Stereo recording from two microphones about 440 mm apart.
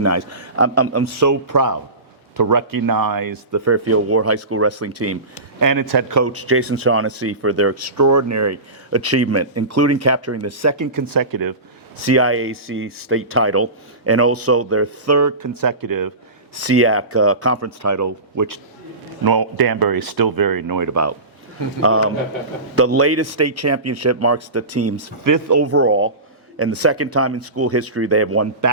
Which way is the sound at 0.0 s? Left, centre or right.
Right.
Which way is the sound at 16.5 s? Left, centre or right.
Right.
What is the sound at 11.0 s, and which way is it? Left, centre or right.
Speech, right.